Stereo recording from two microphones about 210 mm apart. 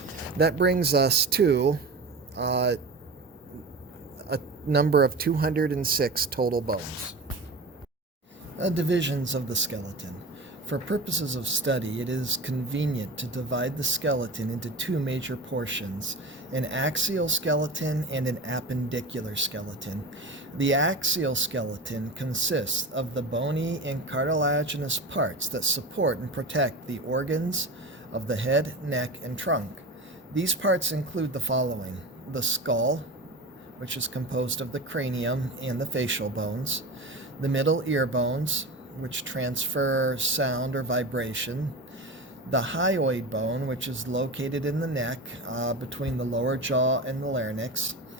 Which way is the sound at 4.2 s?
50° right (ahead or behind).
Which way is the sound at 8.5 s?
60° right (ahead or behind).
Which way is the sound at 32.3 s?
65° right (ahead or behind).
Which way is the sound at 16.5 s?
65° right (ahead or behind).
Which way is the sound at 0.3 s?
50° right (ahead or behind).